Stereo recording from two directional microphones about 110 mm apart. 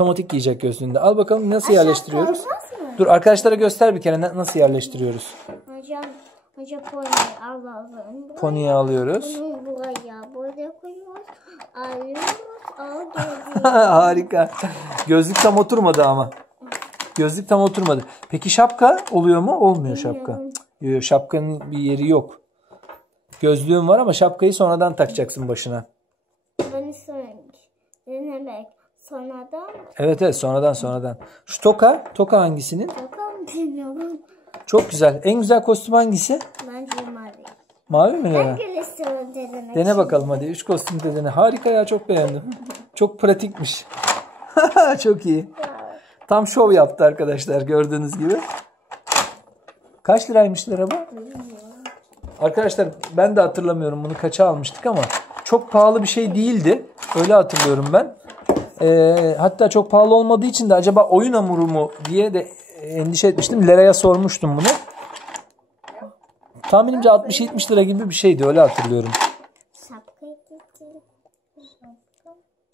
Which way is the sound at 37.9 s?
60° left (ahead or behind).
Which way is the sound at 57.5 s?
15° left (ahead or behind).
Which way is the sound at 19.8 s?
35° left (ahead or behind).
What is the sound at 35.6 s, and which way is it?
Speech, 70° left (ahead or behind).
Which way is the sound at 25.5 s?
30° right (ahead or behind).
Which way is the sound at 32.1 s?
80° right.